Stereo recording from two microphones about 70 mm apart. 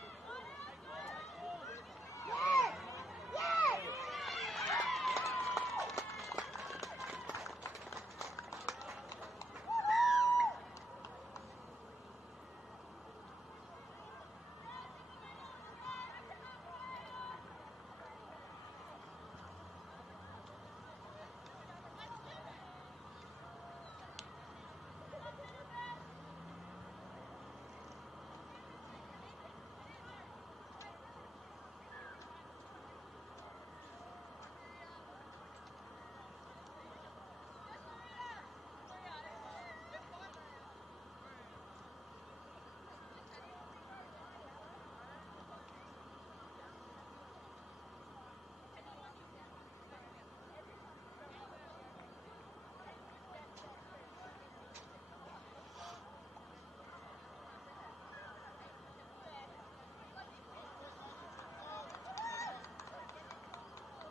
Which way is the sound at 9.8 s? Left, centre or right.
Centre.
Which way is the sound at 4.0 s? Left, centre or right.
Centre.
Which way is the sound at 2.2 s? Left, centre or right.
Centre.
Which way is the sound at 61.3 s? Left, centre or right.
Left.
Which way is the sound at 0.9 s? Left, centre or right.
Centre.